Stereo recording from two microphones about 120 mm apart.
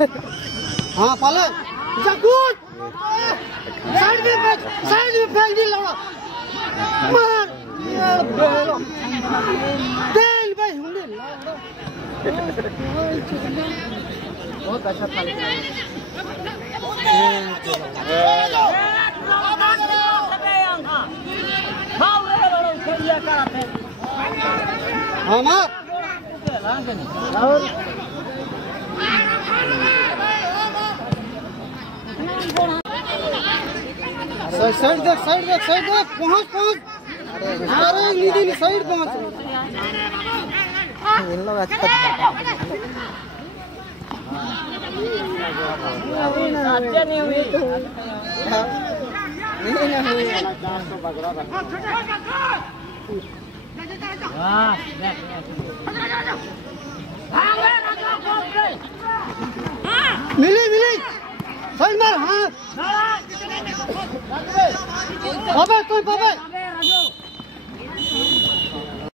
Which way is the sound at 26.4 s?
35° left (ahead or behind).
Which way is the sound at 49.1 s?
15° right (ahead or behind).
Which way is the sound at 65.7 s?
45° right (ahead or behind).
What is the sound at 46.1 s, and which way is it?
Chatter, 35° left (ahead or behind).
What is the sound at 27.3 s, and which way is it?
Speech, 35° left (ahead or behind).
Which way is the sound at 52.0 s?
25° right (ahead or behind).